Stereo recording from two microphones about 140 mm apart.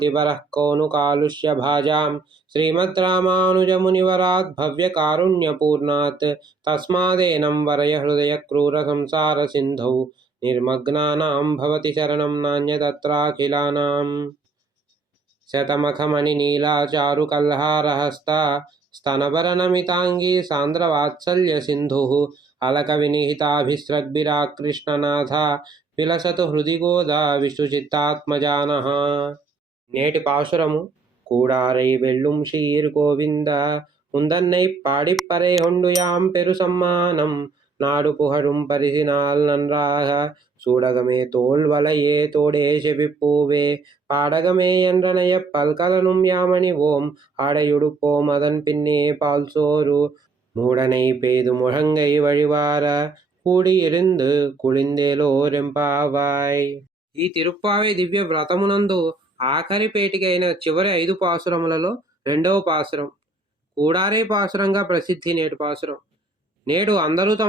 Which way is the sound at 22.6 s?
30° right (ahead or behind).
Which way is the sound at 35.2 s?
30° right (ahead or behind).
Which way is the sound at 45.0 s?
30° right (ahead or behind).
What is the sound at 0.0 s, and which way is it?
Speech, 30° right (ahead or behind).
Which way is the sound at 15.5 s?
30° right (ahead or behind).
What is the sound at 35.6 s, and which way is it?
Mantra, 30° right (ahead or behind).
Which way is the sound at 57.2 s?
40° right (ahead or behind).